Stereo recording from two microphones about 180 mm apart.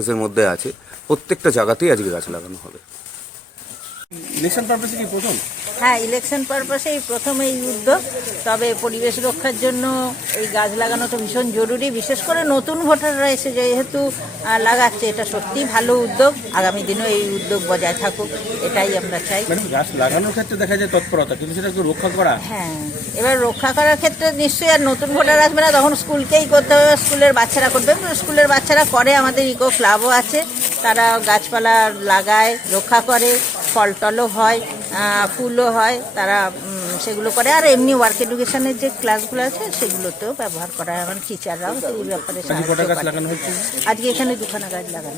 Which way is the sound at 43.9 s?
Centre (ahead or behind).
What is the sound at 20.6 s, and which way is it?
Speech, 80° left.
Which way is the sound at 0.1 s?
Centre (ahead or behind).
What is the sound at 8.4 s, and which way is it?
Speech, 10° left (ahead or behind).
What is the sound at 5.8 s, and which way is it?
Speech, 5° left (ahead or behind).